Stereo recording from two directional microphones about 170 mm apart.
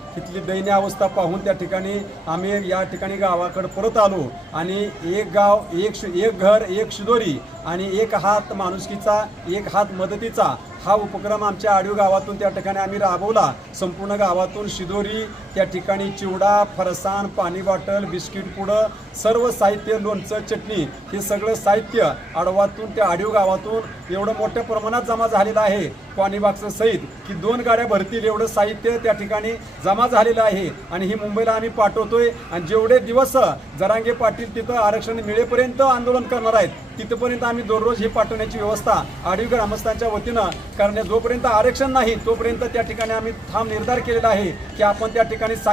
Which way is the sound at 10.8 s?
15° right (ahead or behind).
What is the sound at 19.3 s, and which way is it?
A man's voice, 20° right (ahead or behind).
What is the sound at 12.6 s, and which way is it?
A man's voice, 15° right (ahead or behind).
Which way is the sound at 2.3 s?
25° right (ahead or behind).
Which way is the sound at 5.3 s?
25° right (ahead or behind).